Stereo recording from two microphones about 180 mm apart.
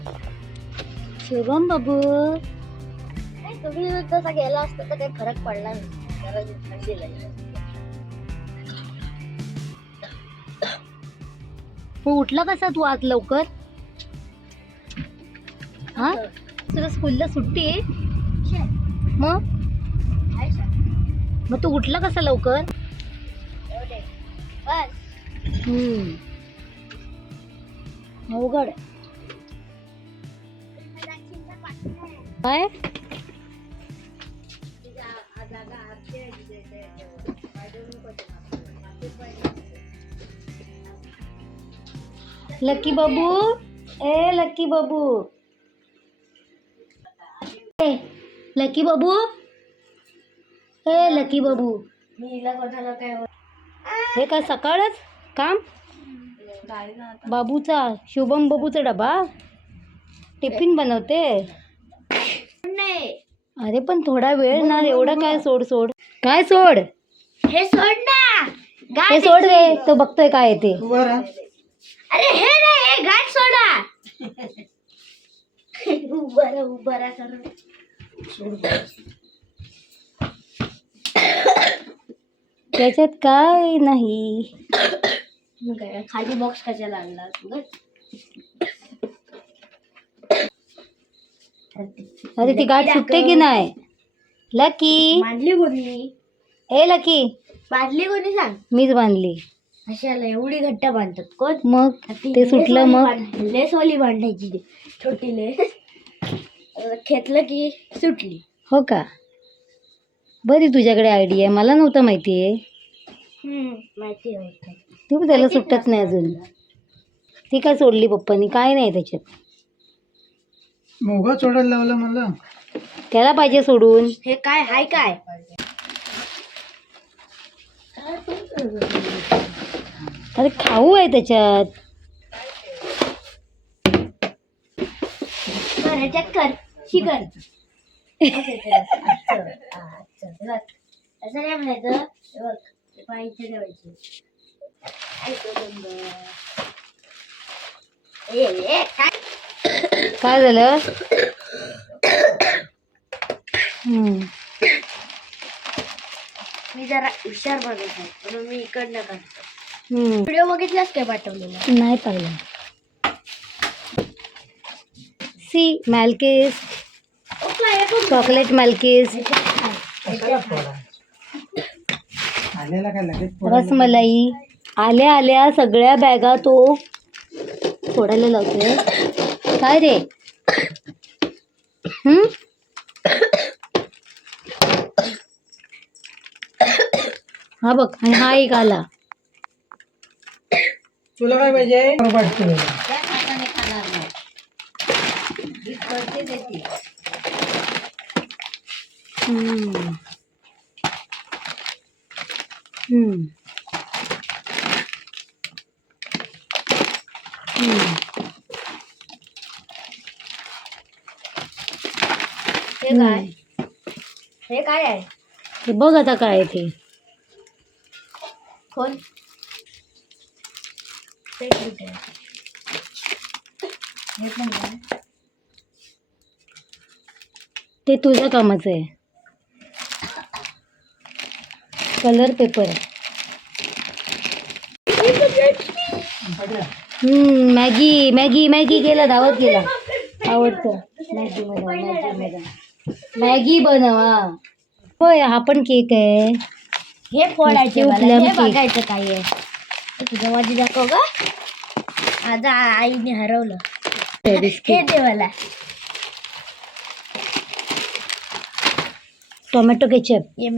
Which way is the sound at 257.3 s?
45° left (ahead or behind).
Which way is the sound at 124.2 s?
65° left (ahead or behind).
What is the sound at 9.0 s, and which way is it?
Music, centre (ahead or behind).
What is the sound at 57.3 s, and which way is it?
A woman's voice, centre (ahead or behind).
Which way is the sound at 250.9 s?
30° left (ahead or behind).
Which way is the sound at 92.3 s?
5° right (ahead or behind).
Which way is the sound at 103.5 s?
35° right (ahead or behind).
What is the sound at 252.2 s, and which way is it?
Speech, 75° left (ahead or behind).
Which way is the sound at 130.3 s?
5° left (ahead or behind).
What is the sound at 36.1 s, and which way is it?
Music, centre (ahead or behind).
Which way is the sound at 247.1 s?
25° left (ahead or behind).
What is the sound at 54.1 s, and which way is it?
A woman's voice, 5° left (ahead or behind).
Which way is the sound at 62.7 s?
10° right (ahead or behind).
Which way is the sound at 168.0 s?
10° left (ahead or behind).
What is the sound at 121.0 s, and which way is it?
A man's voice, 40° left (ahead or behind).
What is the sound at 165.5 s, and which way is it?
A child's voice, centre (ahead or behind).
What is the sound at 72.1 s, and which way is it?
Speech, centre (ahead or behind).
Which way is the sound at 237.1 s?
Centre (ahead or behind).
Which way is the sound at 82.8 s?
Centre (ahead or behind).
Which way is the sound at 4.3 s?
20° left (ahead or behind).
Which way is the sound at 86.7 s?
5° right (ahead or behind).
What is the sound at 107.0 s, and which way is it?
A woman's voice, 65° left (ahead or behind).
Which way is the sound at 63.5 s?
Centre (ahead or behind).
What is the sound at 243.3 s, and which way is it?
A woman's voice, 25° right (ahead or behind).